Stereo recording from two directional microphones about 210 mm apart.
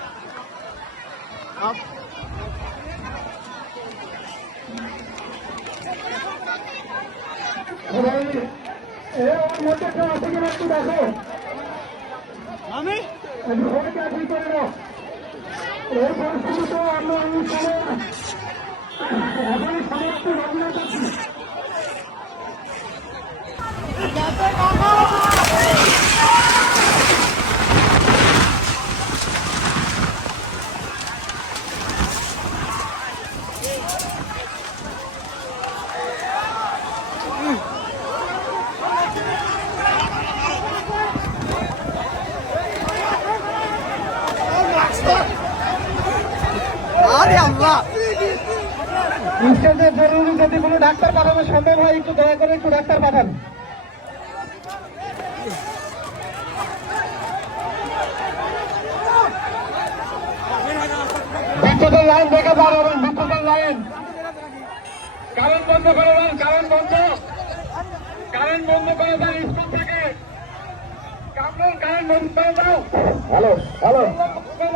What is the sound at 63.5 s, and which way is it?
Speech, 50° right (ahead or behind).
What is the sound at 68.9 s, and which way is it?
Speech, 55° right (ahead or behind).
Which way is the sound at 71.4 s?
50° right (ahead or behind).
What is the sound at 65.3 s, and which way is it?
A man's voice, 55° right (ahead or behind).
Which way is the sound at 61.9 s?
20° right (ahead or behind).